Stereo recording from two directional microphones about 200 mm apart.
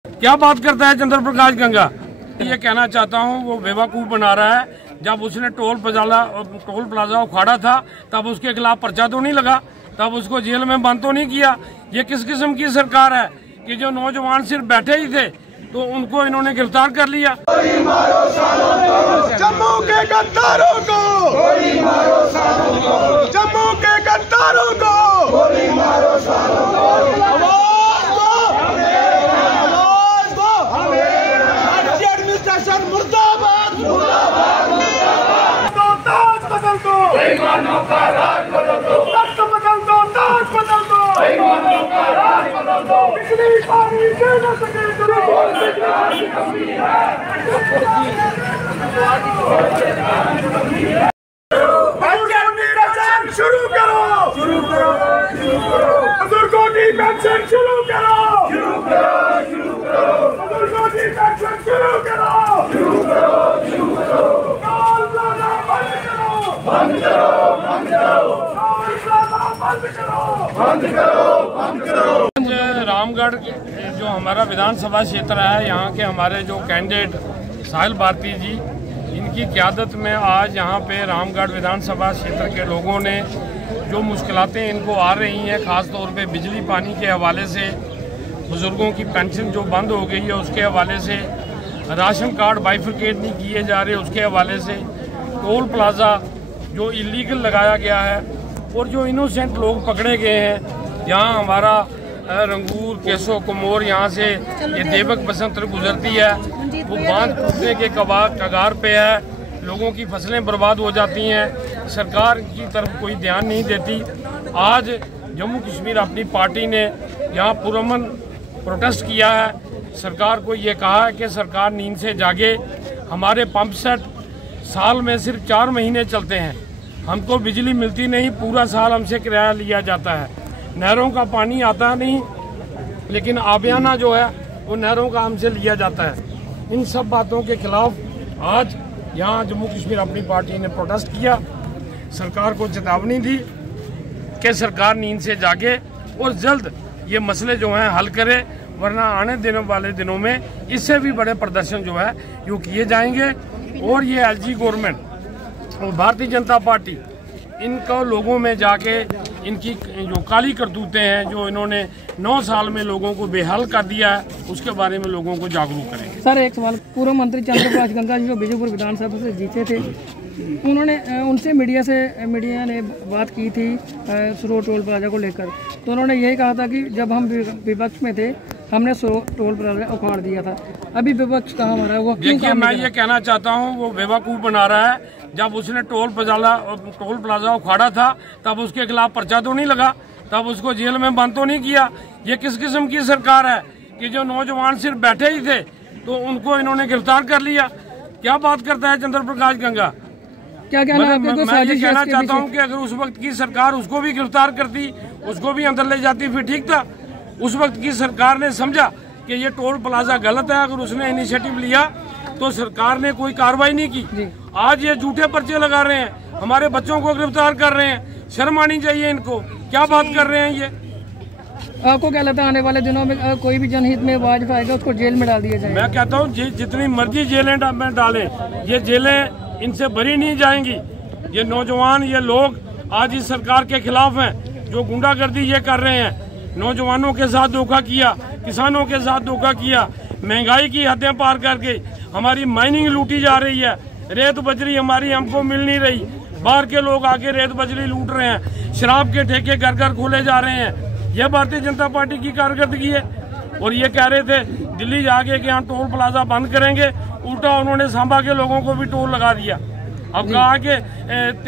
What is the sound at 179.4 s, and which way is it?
Speech, 45° left (ahead or behind).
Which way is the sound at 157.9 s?
5° left (ahead or behind).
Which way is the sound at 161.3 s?
5° left (ahead or behind).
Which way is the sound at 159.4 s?
Centre (ahead or behind).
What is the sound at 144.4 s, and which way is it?
A man's voice, 5° left (ahead or behind).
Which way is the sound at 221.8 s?
50° left (ahead or behind).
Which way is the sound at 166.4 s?
35° left (ahead or behind).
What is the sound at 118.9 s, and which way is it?
Speech, 5° left (ahead or behind).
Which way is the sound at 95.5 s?
5° left (ahead or behind).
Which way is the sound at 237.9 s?
5° left (ahead or behind).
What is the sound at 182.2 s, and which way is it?
A man's voice, centre (ahead or behind).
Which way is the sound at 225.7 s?
5° left (ahead or behind).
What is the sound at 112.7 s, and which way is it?
A man's voice, 5° left (ahead or behind).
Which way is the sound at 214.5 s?
5° left (ahead or behind).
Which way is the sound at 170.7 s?
45° left (ahead or behind).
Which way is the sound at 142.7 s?
Centre (ahead or behind).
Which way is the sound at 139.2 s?
30° left (ahead or behind).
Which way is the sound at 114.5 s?
5° left (ahead or behind).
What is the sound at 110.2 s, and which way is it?
A man's voice, 5° right (ahead or behind).